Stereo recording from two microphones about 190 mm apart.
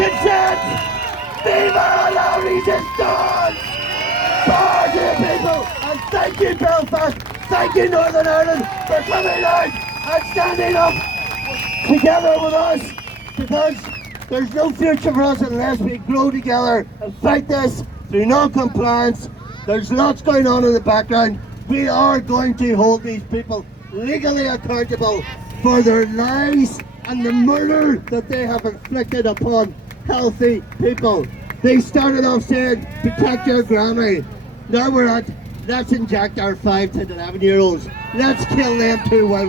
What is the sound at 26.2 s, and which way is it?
Speech, 50° left (ahead or behind).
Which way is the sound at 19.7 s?
25° left (ahead or behind).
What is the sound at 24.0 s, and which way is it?
Speech, 50° left (ahead or behind).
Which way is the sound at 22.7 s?
40° left (ahead or behind).